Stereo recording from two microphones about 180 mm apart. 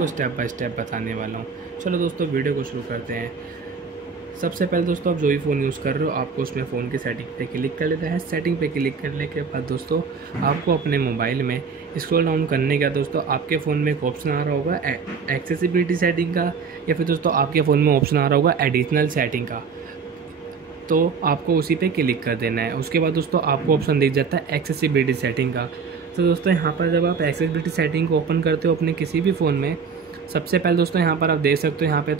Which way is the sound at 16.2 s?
55° right (ahead or behind).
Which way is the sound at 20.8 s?
50° right (ahead or behind).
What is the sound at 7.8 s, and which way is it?
A man's voice, 50° right (ahead or behind).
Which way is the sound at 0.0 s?
45° right (ahead or behind).